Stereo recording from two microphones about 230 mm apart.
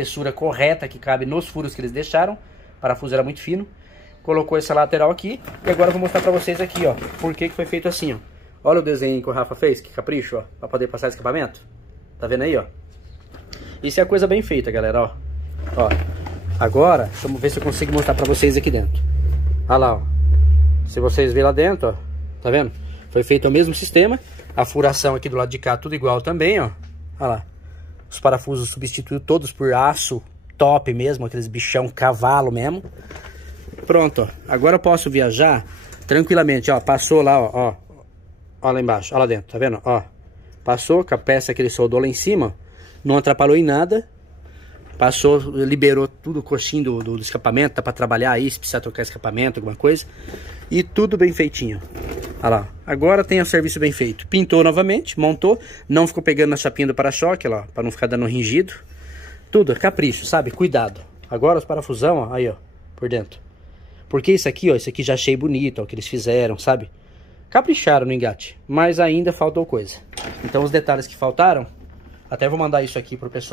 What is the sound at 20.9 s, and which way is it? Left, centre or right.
A man's voice, centre.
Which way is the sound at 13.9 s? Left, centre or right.
Centre.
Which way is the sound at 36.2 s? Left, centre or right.
Centre.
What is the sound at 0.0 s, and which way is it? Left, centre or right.
Speech, centre.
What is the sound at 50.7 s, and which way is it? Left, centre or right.
Speech, centre.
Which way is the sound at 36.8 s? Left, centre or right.
Centre.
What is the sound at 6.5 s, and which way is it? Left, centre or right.
Speech, centre.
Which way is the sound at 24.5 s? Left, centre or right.
Centre.